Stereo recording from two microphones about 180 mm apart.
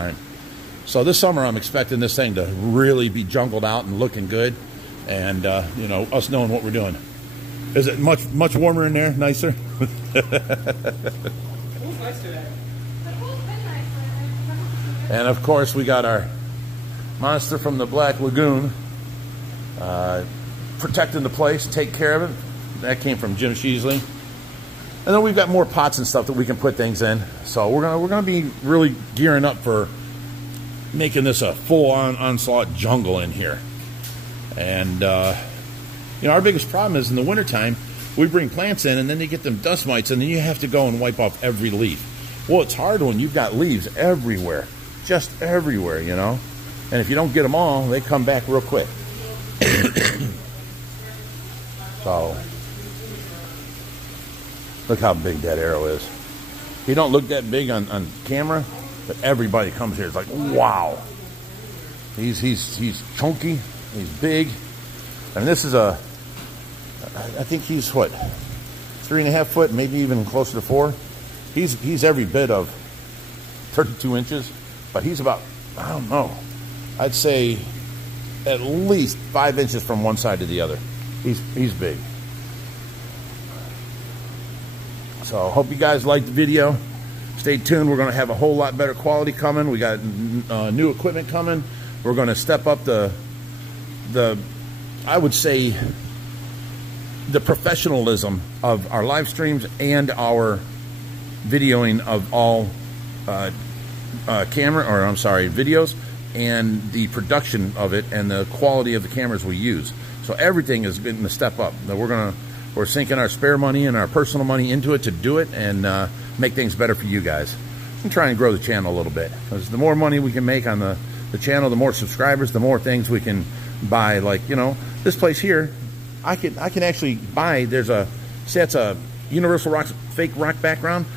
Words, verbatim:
All right. So this summer I'm expecting this thing to really be jungled out and looking good, and uh, you know, us knowing what we're doing. Is it much much warmer in there? Nicer? The pool's nice today. The pool's been nice. And of course we got our monster from the Black Lagoon uh, protecting the place, take care of it. That came from Jim Sheasley. And then we've got more pots and stuff that we can put things in. So we're gonna we're gonna be really gearing up for making this a full-on onslaught jungle in here. And uh, you know, our biggest problem is in the wintertime, we bring plants in and then they get them dust mites, and then you have to go and wipe off every leaf. Well, it's hard when you've got leaves everywhere, just everywhere, you know. And if you don't get them all, they come back real quick. So, look how big that arrow is. He don't look that big on, on camera, but everybody comes here. It's like, wow. He's he's he's chunky. He's big. And this is a, I think he's what, three and a half foot, maybe even closer to four. He's he's every bit of thirty-two inches, but he's about, I don't know, I'd say at least five inches from one side to the other. He's he's big. So hope you guys liked the video. Stay tuned. We're going to have a whole lot better quality coming. We got uh, new equipment coming. We're going to step up the the I would say the professionalism of our live streams and our videoing of all uh, uh, camera or I'm sorry videos, and the production of it and the quality of the cameras we use. So everything is going to step up. We're going to we're sinking our spare money and our personal money into it to do it and uh, make things better for you guys and try and grow the channel a little bit, because the more money we can make on the the channel, the more subscribers, the more things we can buy. Like, you know, this place here, I can I can actually buy. There's a see that's a Universal Rock fake rock background.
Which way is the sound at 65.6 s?
10° right (ahead or behind).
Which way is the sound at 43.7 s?
20° right (ahead or behind).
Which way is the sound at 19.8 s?
20° right (ahead or behind).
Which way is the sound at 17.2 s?
20° right (ahead or behind).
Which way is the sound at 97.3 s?
25° right (ahead or behind).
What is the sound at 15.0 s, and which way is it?
A man's voice, 25° right (ahead or behind).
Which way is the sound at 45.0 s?
20° right (ahead or behind).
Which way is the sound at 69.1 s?
30° right (ahead or behind).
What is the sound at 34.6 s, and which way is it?
Speech, 40° right (ahead or behind).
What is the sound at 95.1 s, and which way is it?
Speech, 30° right (ahead or behind).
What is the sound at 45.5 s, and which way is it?
Speech, 10° right (ahead or behind).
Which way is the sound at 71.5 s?
40° right (ahead or behind).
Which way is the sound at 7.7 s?
55° right (ahead or behind).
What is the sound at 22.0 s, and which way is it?
Speech, 15° right (ahead or behind).